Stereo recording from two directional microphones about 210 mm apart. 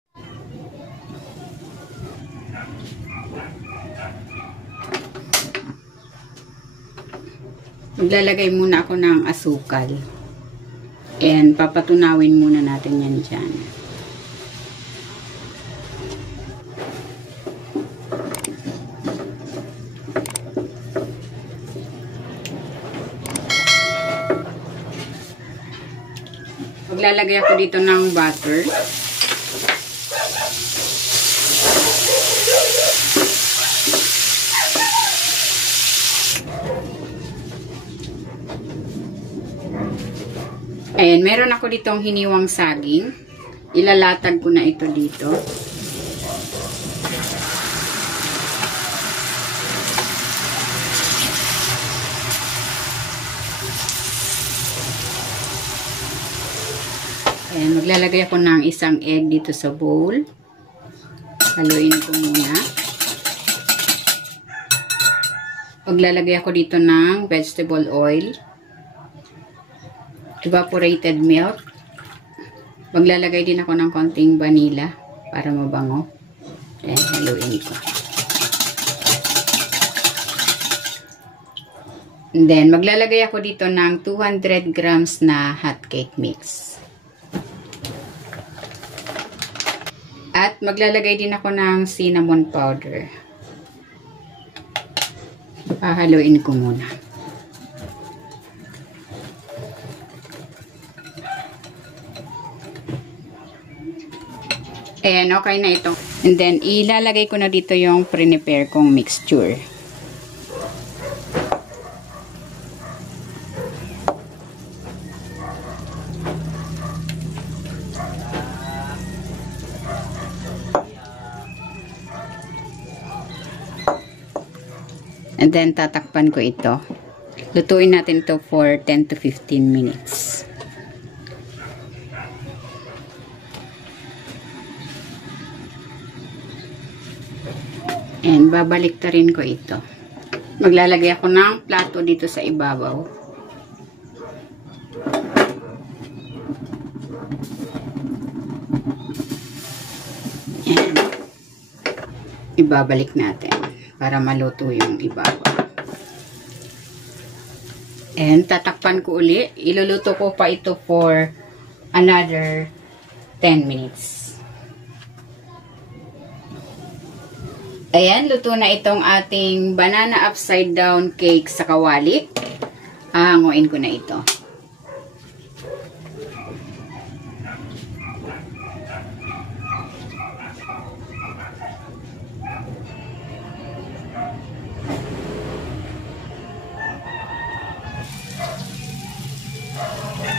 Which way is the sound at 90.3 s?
45° right (ahead or behind).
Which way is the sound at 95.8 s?
50° right (ahead or behind).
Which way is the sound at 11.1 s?
50° right (ahead or behind).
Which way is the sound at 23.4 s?
Centre (ahead or behind).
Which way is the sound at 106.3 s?
45° left (ahead or behind).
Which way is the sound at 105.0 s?
45° right (ahead or behind).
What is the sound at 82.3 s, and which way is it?
Speech, 40° right (ahead or behind).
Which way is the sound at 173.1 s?
50° right (ahead or behind).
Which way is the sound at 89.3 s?
10° right (ahead or behind).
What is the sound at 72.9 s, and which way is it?
A woman's voice, 45° right (ahead or behind).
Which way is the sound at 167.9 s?
35° right (ahead or behind).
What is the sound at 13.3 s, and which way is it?
Speech, 55° right (ahead or behind).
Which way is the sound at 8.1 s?
45° right (ahead or behind).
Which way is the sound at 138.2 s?
55° right (ahead or behind).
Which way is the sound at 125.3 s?
45° left (ahead or behind).